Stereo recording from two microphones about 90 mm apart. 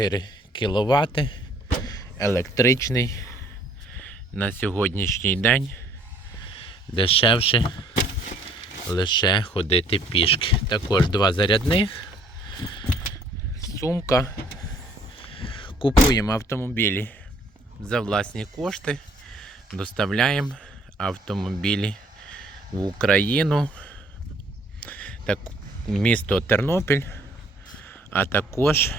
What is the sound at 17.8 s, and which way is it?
Speech, 10° left (ahead or behind).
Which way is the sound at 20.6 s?
10° left (ahead or behind).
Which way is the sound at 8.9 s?
55° left (ahead or behind).